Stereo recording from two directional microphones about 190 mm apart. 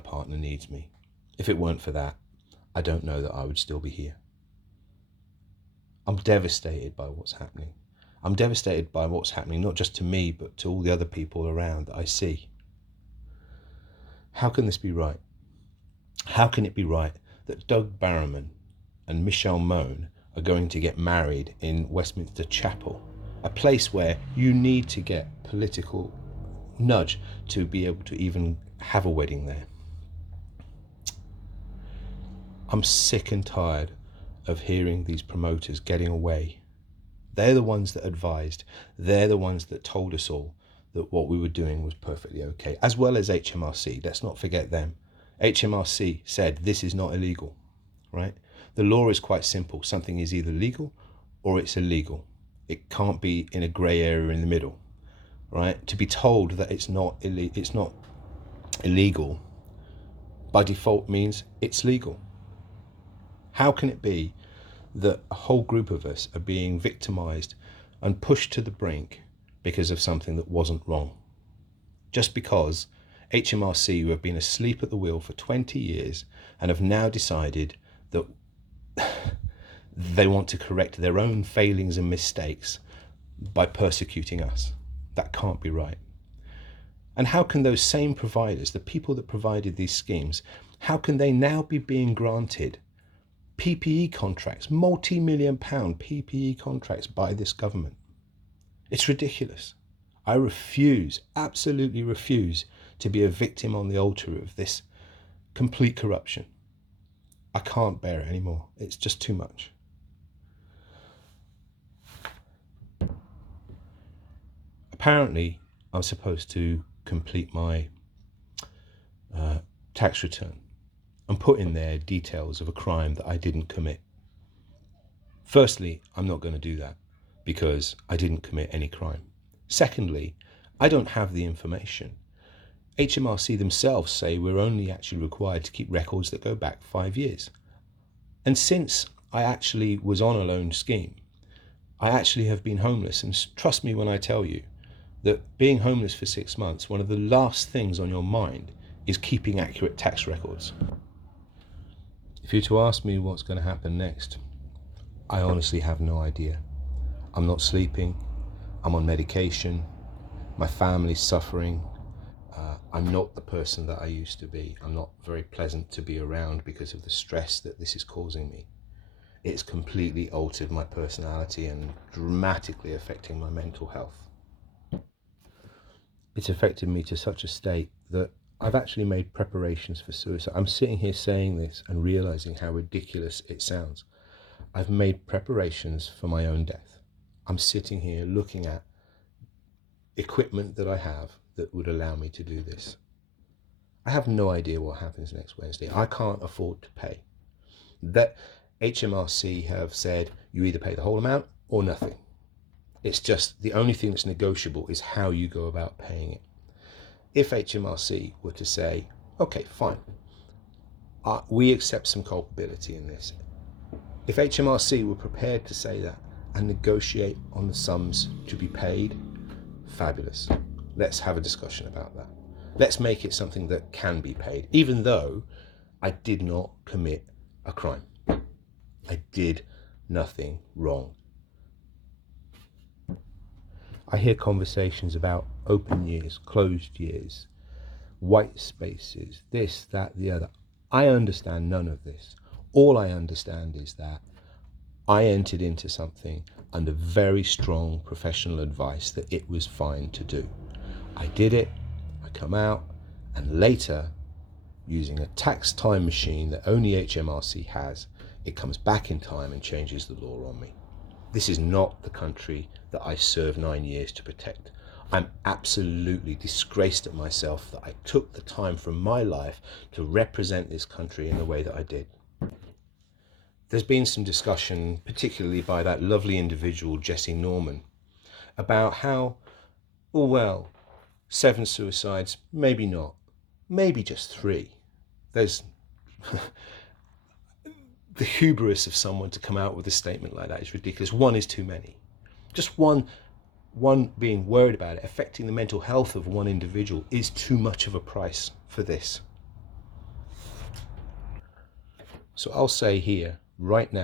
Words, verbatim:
partner needs me. If it weren't for that, I don't know that I would still be here. I'm devastated by what's happening. I'm devastated by what's happening, not just to me, but to all the other people around that I see. How can this be right? How can it be right that Doug Barrowman and Michelle Mone are going to get married in Westminster Chapel, a place where you need to get political nudge to be able to even have a wedding there? I'm sick and tired of hearing these promoters getting away. They're the ones that advised. They're the ones that told us all that what we were doing was perfectly okay, as well as H M R C. Let's not forget them. H M R C said this is not illegal, right? The law is quite simple. Something is either legal or it's illegal. It can't be in a grey area in the middle, right? To be told that it's not ille- it's not illegal by default means it's legal. How can it be that a whole group of us are being victimized and pushed to the brink because of something that wasn't wrong? Just because H M R C, who have been asleep at the wheel for twenty years and have now decided that they want to correct their own failings and mistakes by persecuting us. That can't be right. And how can those same providers, the people that provided these schemes, how can they now be being granted P P E contracts, multi-million pound P P E contracts by this government? It's ridiculous. I refuse, absolutely refuse, to be a victim on the altar of this complete corruption. I can't bear it anymore. It's just too much. Apparently, I'm supposed to complete my uh, tax return and put in there details of a crime that I didn't commit. Firstly, I'm not going to do that because I didn't commit any crime. Secondly, I don't have the information. H M R C themselves say we're only actually required to keep records that go back five years. And since I actually was on a loan scheme, I actually have been homeless. And trust me when I tell you that being homeless for six months, one of the last things on your mind is keeping accurate tax records. If you're to ask me what's going to happen next, I honestly have no idea. I'm not sleeping. I'm on medication. My family's suffering. Uh, I'm not the person that I used to be. I'm not very pleasant to be around because of the stress that this is causing me. it's completely altered my personality and dramatically affecting my mental health. It's affected me to such a state that I've actually made preparations for suicide. I'm sitting here saying this and realizing how ridiculous it sounds. I've made preparations for my own death. I'm sitting here looking at equipment that I have that would allow me to do this. I have no idea what happens next Wednesday. I can't afford to pay. That H M R C have said you either pay the whole amount or nothing. It's just the only thing that's negotiable is how you go about paying it. If H M R C were to say, okay, fine, uh, we accept some culpability in this. If H M R C were prepared to say that and negotiate on the sums to be paid, fabulous. Let's have a discussion about that. Let's make it something that can be paid, even though I did not commit a crime. I did nothing wrong. I hear conversations about open years, closed years, white spaces, this, that, the other. I understand none of this. All I understand is that I entered into something under very strong professional advice that it was fine to do. I did it, I come out, and later, using a tax time machine that only H M R C has, it comes back in time and changes the law on me. This is not the country that I served nine years to protect. I'm absolutely disgraced at myself that I took the time from my life to represent this country in the way that I did. There's been some discussion, particularly by that lovely individual, Jesse Norman, about how, oh well, seven suicides, maybe not, maybe just three. There's the hubris of someone to come out with a statement like that is ridiculous. One is too many. Just one, one being worried about it, affecting the mental health of one individual is too much of a price for this. So I'll say here, right now,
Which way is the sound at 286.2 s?
30° right (ahead or behind).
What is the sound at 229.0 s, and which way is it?
Speech, 25° right (ahead or behind).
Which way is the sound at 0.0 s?
30° right (ahead or behind).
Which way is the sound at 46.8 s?
25° right (ahead or behind).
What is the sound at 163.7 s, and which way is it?
Speech, 25° right (ahead or behind).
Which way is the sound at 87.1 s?
30° right (ahead or behind).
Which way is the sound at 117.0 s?
30° right (ahead or behind).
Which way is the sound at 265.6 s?
25° right (ahead or behind).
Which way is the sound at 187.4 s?
25° right (ahead or behind).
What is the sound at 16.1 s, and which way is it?
Speech, 30° right (ahead or behind).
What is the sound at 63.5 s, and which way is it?
Speech, 30° right (ahead or behind).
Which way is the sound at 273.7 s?
25° right (ahead or behind).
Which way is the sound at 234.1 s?
25° right (ahead or behind).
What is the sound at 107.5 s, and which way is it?
Speech, 30° right (ahead or behind).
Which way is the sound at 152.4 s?
25° right (ahead or behind).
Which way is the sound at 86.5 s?
30° right (ahead or behind).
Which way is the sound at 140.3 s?
30° right (ahead or behind).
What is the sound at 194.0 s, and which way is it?
Speech, 25° right (ahead or behind).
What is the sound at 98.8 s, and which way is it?
Speech, 30° right (ahead or behind).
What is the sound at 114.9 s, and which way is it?
Speech, 30° right (ahead or behind).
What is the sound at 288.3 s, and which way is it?
Speech, 30° right (ahead or behind).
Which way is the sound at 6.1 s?
25° right (ahead or behind).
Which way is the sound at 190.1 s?
25° right (ahead or behind).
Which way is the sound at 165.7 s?
25° right (ahead or behind).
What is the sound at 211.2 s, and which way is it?
Speech, 25° right (ahead or behind).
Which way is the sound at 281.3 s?
25° right (ahead or behind).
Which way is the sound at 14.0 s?
30° right (ahead or behind).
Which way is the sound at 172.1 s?
20° right (ahead or behind).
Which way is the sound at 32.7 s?
25° right (ahead or behind).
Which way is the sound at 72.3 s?
35° right (ahead or behind).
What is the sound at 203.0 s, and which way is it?
Speech, 25° right (ahead or behind).